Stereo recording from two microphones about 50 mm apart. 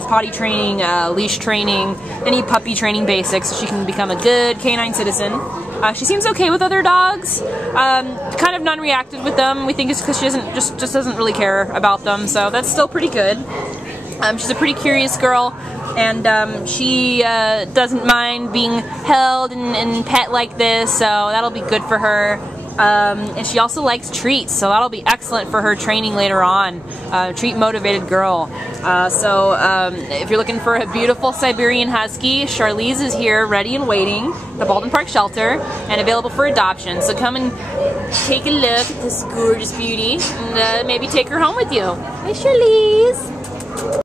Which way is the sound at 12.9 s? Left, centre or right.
Centre.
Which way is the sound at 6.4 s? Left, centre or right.
Centre.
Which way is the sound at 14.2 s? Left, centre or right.
Centre.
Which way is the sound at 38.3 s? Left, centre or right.
Left.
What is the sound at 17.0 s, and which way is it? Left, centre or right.
A woman's voice, centre.